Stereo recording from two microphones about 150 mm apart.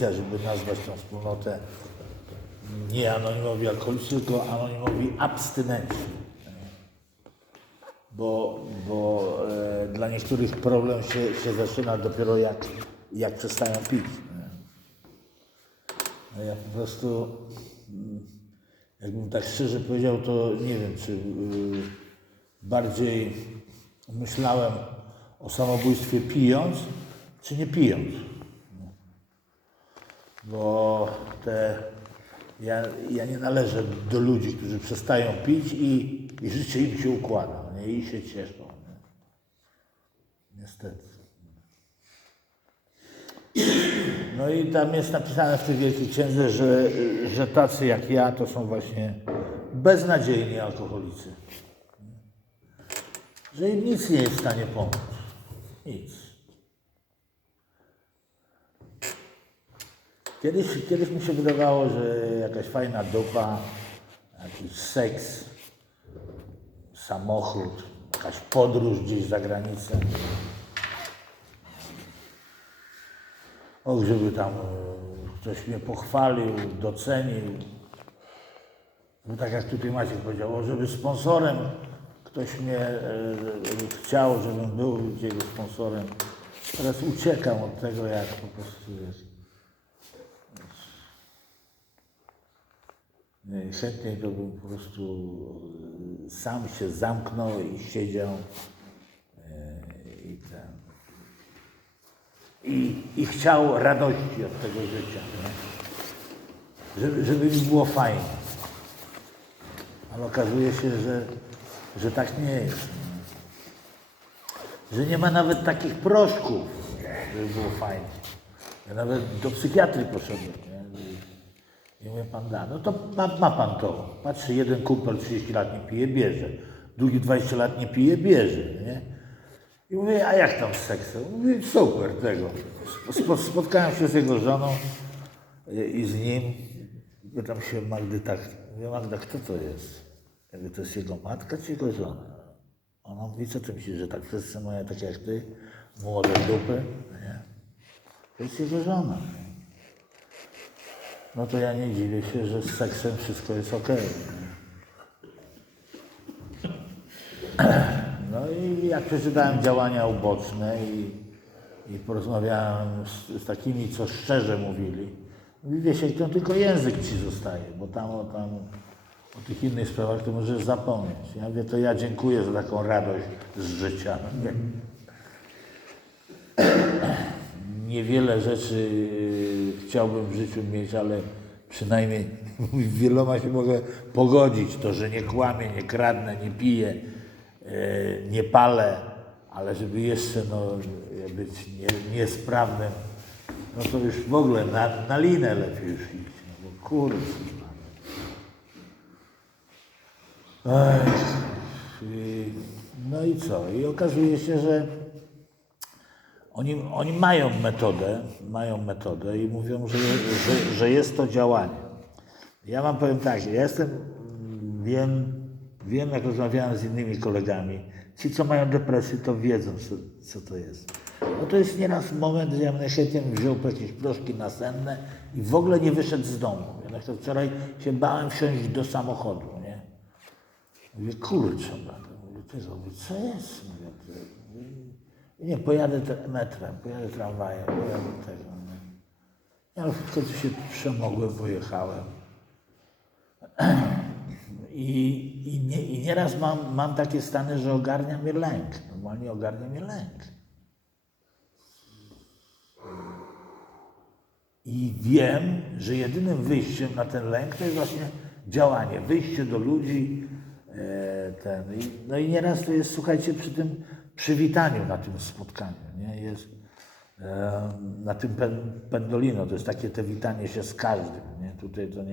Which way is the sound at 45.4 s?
25° right (ahead or behind).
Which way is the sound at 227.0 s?
Centre (ahead or behind).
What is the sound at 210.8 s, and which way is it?
A man's voice, 5° left (ahead or behind).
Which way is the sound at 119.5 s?
10° right (ahead or behind).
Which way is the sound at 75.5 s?
20° right (ahead or behind).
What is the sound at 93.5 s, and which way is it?
Speech, 15° right (ahead or behind).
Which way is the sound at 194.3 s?
Centre (ahead or behind).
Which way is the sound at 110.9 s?
15° right (ahead or behind).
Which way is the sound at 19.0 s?
25° right (ahead or behind).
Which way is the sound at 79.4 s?
15° right (ahead or behind).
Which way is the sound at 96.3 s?
15° right (ahead or behind).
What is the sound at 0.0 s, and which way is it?
A man's voice, 30° right (ahead or behind).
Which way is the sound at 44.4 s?
25° right (ahead or behind).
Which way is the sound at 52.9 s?
80° right.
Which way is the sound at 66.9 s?
20° right (ahead or behind).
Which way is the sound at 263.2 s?
10° left (ahead or behind).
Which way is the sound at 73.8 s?
20° right (ahead or behind).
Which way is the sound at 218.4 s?
Centre (ahead or behind).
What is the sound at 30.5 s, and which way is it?
A man's voice, 25° right (ahead or behind).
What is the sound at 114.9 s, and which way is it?
A man's voice, 15° right (ahead or behind).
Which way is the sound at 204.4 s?
5° right (ahead or behind).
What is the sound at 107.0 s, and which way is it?
Speech, 15° right (ahead or behind).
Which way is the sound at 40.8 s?
20° right (ahead or behind).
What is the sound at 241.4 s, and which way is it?
Speech, centre (ahead or behind).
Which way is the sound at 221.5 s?
25° right (ahead or behind).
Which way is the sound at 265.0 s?
15° right (ahead or behind).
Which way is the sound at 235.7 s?
Centre (ahead or behind).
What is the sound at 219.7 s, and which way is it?
A man's voice, 20° right (ahead or behind).